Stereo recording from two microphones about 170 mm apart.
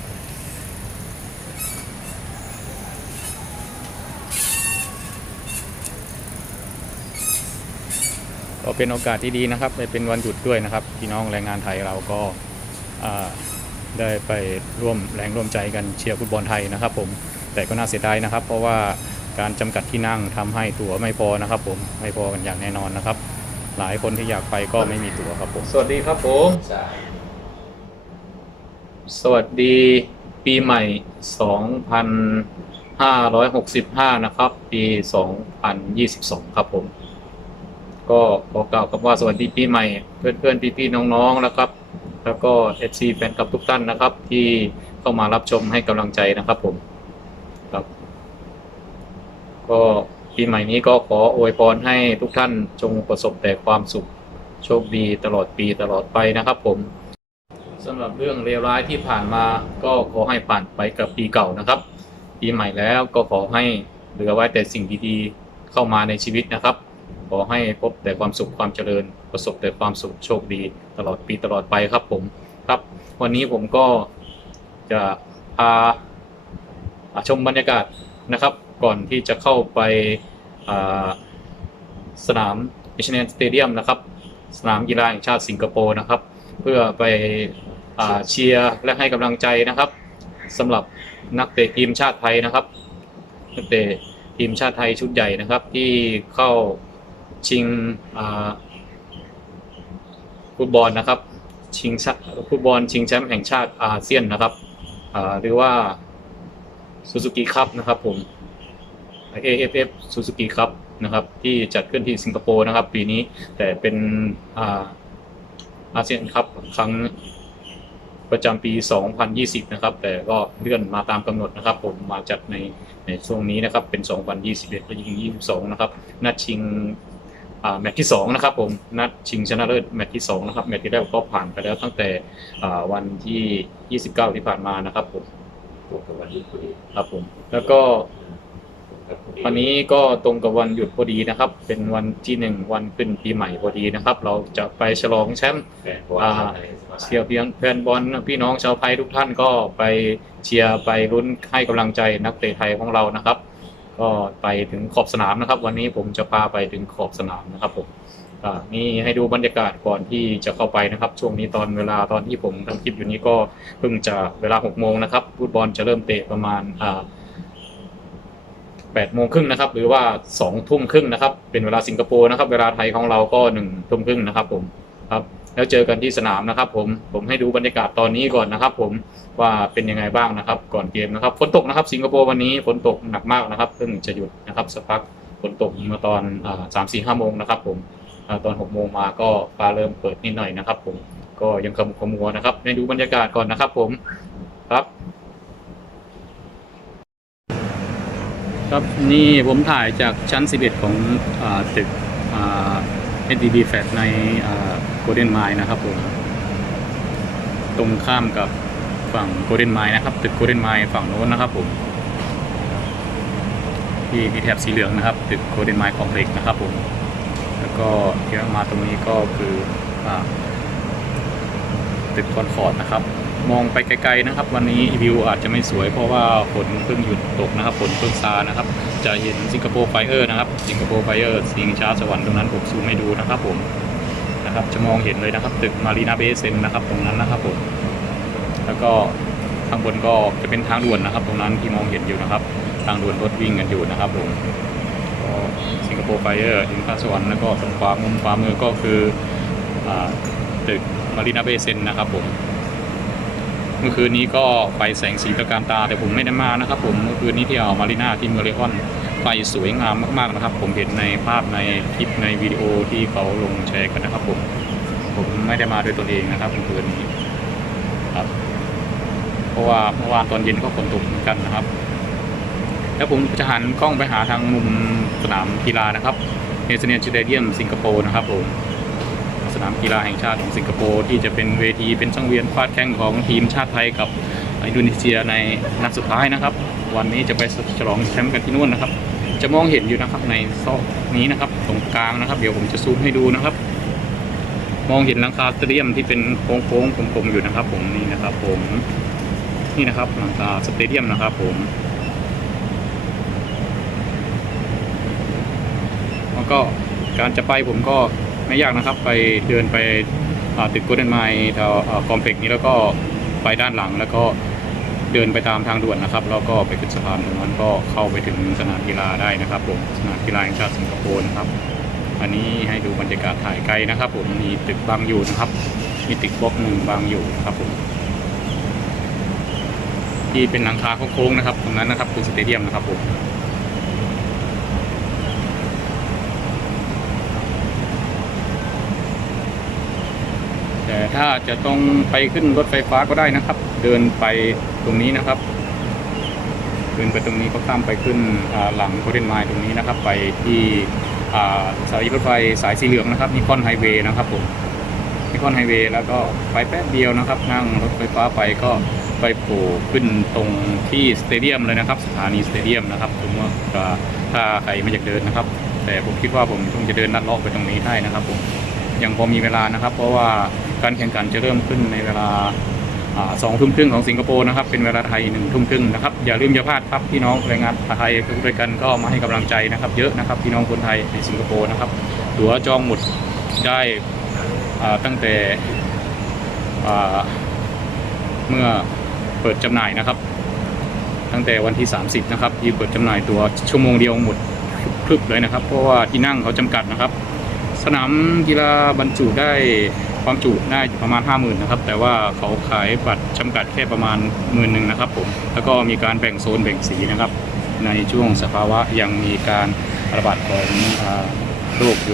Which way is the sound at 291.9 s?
5° left (ahead or behind).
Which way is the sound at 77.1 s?
5° left (ahead or behind).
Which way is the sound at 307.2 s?
Centre (ahead or behind).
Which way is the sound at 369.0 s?
10° left (ahead or behind).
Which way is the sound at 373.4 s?
10° left (ahead or behind).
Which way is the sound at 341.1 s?
10° left (ahead or behind).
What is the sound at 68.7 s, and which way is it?
A man's voice, centre (ahead or behind).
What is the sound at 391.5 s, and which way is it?
Speech, 10° left (ahead or behind).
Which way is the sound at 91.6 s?
Centre (ahead or behind).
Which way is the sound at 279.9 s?
5° left (ahead or behind).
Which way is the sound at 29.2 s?
Centre (ahead or behind).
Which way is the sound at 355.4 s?
5° left (ahead or behind).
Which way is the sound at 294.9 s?
Centre (ahead or behind).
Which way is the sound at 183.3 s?
Centre (ahead or behind).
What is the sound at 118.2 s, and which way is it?
Speech, centre (ahead or behind).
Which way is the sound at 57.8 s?
Centre (ahead or behind).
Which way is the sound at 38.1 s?
Centre (ahead or behind).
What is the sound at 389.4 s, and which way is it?
Speech, 10° left (ahead or behind).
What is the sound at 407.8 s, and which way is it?
Speech, 10° left (ahead or behind).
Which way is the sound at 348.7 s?
5° left (ahead or behind).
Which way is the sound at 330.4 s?
Centre (ahead or behind).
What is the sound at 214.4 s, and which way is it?
Speech, centre (ahead or behind).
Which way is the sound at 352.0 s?
10° left (ahead or behind).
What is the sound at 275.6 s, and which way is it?
Speech, 5° left (ahead or behind).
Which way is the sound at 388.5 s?
10° left (ahead or behind).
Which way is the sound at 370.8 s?
10° left (ahead or behind).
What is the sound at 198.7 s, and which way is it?
Speech, 5° left (ahead or behind).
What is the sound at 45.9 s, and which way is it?
Speech, centre (ahead or behind).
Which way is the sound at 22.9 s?
Centre (ahead or behind).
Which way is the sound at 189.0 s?
Centre (ahead or behind).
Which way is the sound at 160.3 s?
5° left (ahead or behind).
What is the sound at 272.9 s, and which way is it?
Speech, 5° left (ahead or behind).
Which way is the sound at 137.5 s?
5° left (ahead or behind).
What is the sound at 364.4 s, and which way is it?
Speech, 5° left (ahead or behind).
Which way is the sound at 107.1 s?
5° left (ahead or behind).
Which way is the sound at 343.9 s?
10° left (ahead or behind).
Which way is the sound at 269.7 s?
5° left (ahead or behind).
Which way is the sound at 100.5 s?
Centre (ahead or behind).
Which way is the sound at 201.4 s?
Centre (ahead or behind).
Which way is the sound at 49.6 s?
Centre (ahead or behind).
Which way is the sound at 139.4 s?
5° left (ahead or behind).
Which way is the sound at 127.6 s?
Centre (ahead or behind).